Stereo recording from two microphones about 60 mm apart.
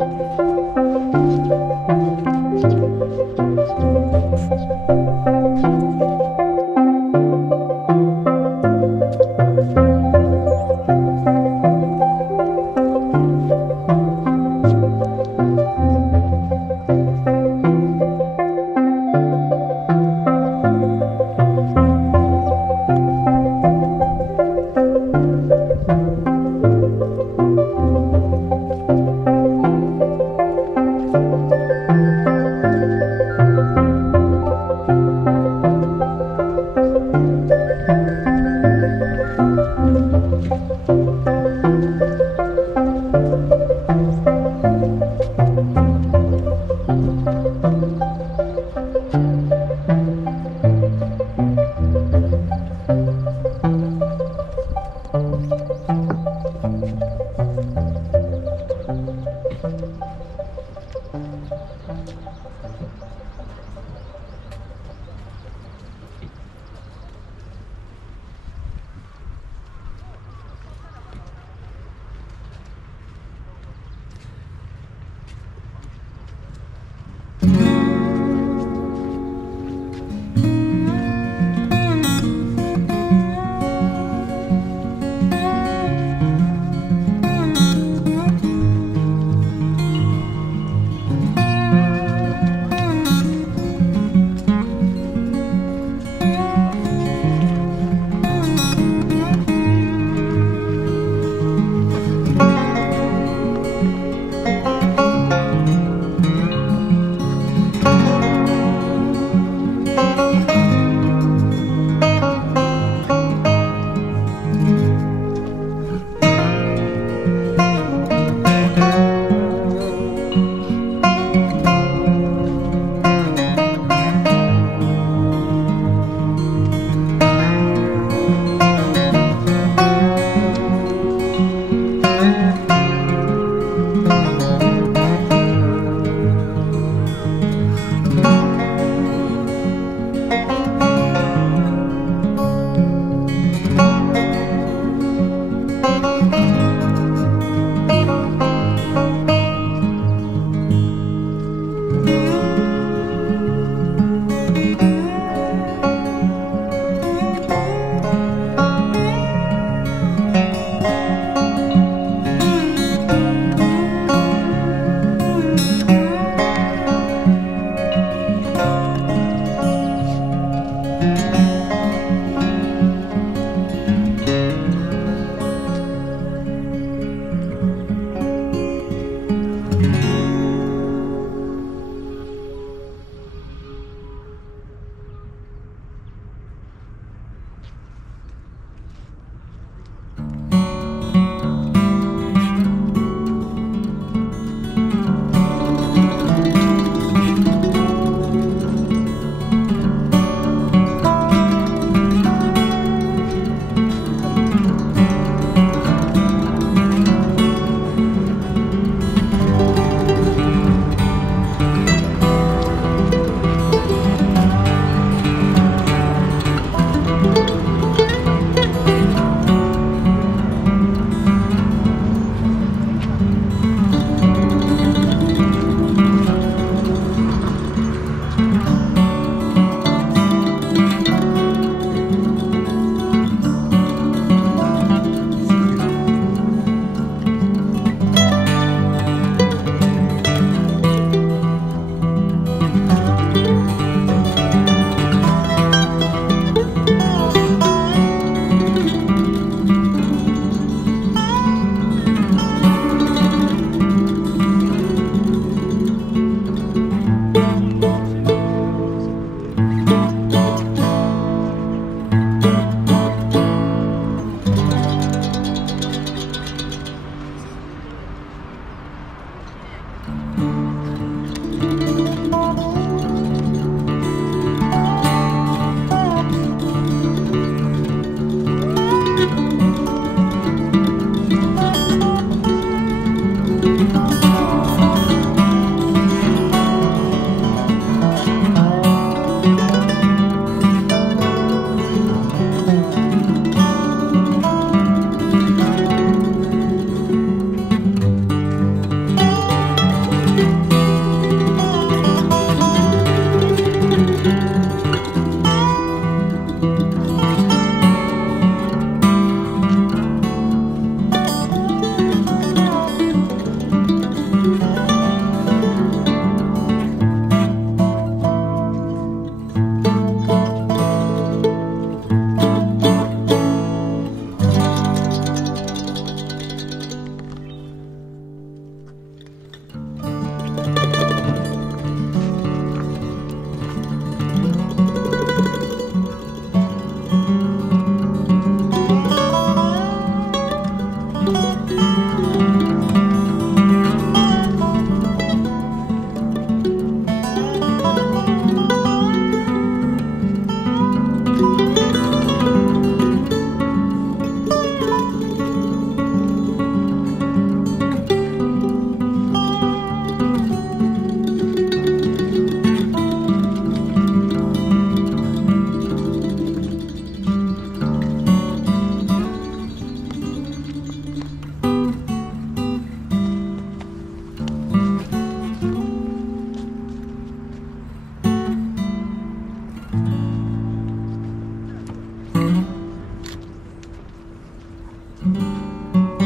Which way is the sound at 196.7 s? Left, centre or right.
Centre.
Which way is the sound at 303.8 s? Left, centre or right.
Left.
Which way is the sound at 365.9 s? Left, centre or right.
Left.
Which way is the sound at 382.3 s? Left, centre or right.
Centre.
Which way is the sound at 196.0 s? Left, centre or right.
Right.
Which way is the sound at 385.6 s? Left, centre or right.
Centre.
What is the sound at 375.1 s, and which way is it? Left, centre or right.
Music, right.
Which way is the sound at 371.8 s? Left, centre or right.
Right.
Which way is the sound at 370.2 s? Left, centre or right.
Centre.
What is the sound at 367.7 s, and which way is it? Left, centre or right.
Music, centre.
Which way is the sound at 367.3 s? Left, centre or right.
Centre.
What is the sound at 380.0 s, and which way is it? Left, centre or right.
Music, left.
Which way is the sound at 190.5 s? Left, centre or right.
Right.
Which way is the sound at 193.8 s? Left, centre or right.
Centre.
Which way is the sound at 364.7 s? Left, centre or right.
Right.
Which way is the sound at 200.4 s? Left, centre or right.
Right.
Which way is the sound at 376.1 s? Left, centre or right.
Centre.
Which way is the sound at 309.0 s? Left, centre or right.
Right.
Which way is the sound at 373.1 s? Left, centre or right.
Centre.